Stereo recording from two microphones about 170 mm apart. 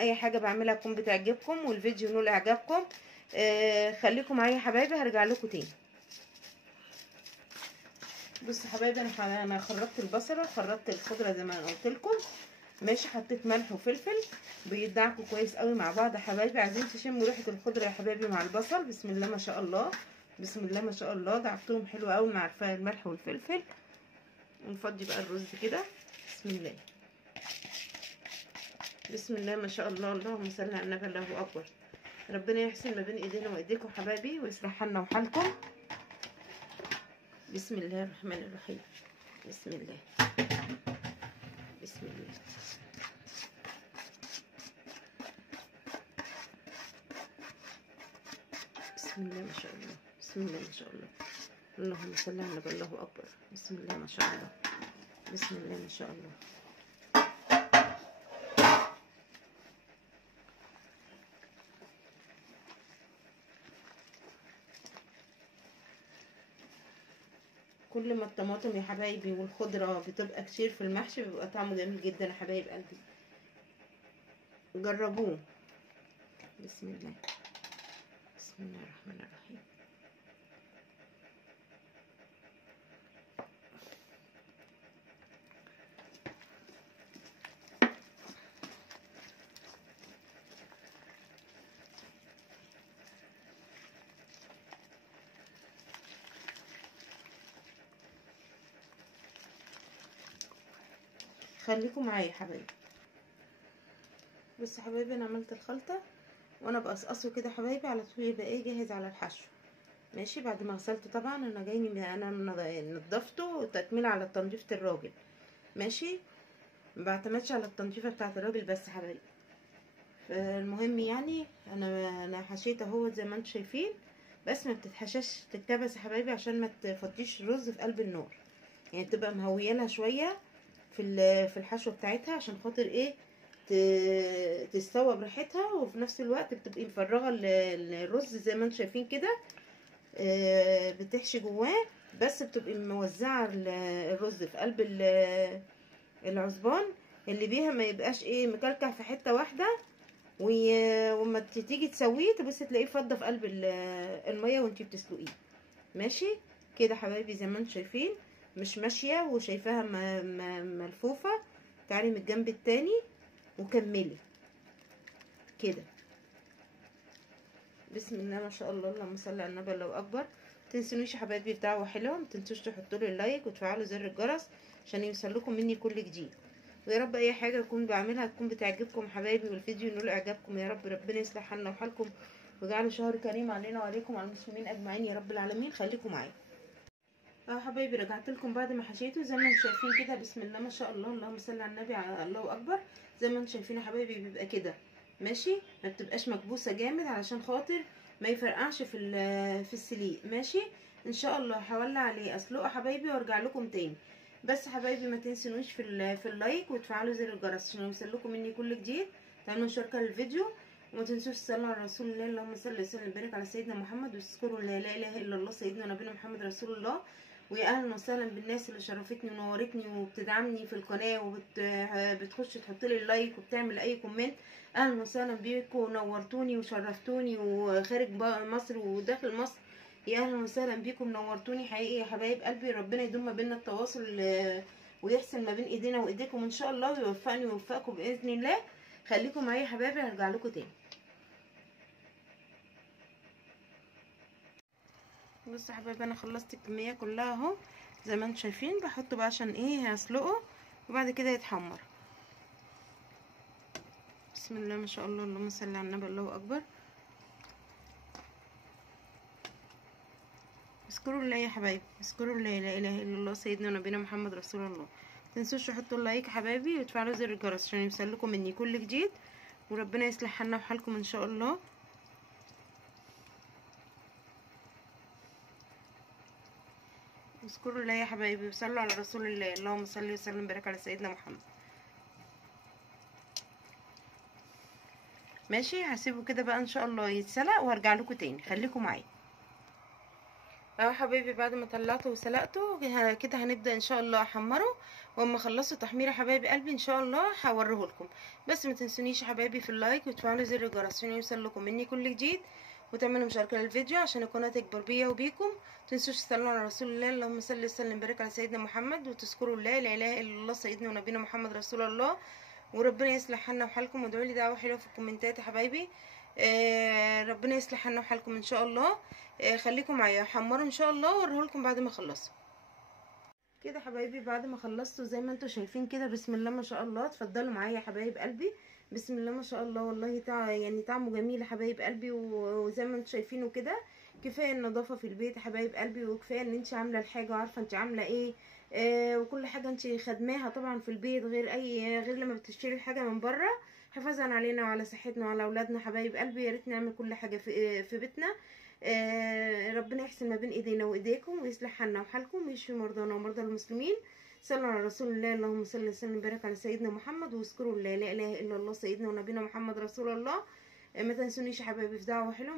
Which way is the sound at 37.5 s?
Centre (ahead or behind).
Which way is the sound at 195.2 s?
15° left (ahead or behind).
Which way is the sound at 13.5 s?
20° left (ahead or behind).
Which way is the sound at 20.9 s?
15° left (ahead or behind).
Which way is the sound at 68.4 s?
25° left (ahead or behind).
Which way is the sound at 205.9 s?
10° left (ahead or behind).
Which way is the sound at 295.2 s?
25° right (ahead or behind).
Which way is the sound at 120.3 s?
15° left (ahead or behind).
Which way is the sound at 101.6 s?
20° left (ahead or behind).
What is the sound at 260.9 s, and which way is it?
Speech, 10° right (ahead or behind).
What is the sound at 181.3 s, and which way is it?
A woman's voice, 10° left (ahead or behind).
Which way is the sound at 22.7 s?
10° left (ahead or behind).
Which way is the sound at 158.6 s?
15° left (ahead or behind).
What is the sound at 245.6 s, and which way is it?
Speech, 10° right (ahead or behind).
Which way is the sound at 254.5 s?
5° right (ahead or behind).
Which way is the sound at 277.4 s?
Centre (ahead or behind).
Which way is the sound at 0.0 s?
10° left (ahead or behind).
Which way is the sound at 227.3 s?
Centre (ahead or behind).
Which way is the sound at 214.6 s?
15° left (ahead or behind).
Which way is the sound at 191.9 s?
15° left (ahead or behind).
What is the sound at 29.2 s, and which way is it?
Speech, centre (ahead or behind).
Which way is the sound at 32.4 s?
5° left (ahead or behind).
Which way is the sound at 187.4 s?
20° left (ahead or behind).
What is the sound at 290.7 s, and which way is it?
A man's voice, 5° right (ahead or behind).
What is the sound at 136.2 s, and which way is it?
Speech, 10° left (ahead or behind).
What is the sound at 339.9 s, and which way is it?
Speech, 15° right (ahead or behind).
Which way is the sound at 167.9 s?
15° left (ahead or behind).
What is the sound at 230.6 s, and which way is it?
Speech, 5° left (ahead or behind).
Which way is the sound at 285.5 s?
Centre (ahead or behind).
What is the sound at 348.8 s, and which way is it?
Speech, 20° right (ahead or behind).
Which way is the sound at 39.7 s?
5° right (ahead or behind).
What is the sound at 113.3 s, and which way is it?
Speech, 10° left (ahead or behind).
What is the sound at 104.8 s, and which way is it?
Speech, 20° left (ahead or behind).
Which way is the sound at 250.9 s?
Centre (ahead or behind).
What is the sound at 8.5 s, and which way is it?
Speech, 20° left (ahead or behind).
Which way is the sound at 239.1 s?
Centre (ahead or behind).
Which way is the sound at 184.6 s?
15° left (ahead or behind).